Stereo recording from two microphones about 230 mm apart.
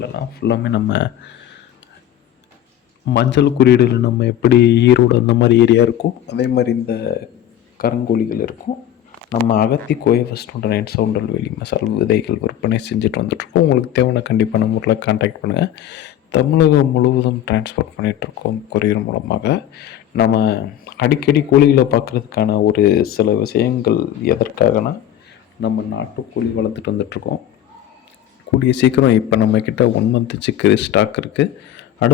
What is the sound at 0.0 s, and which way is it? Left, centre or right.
Speech, left.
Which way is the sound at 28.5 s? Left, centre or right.
Left.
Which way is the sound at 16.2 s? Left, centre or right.
Left.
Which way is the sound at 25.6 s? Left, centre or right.
Left.